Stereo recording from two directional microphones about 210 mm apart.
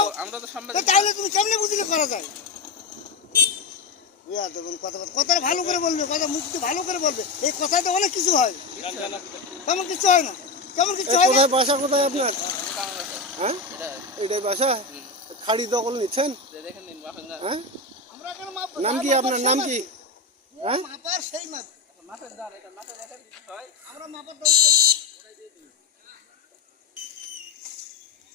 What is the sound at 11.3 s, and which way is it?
Speech, 25° right (ahead or behind).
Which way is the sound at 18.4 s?
10° right (ahead or behind).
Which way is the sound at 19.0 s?
35° right (ahead or behind).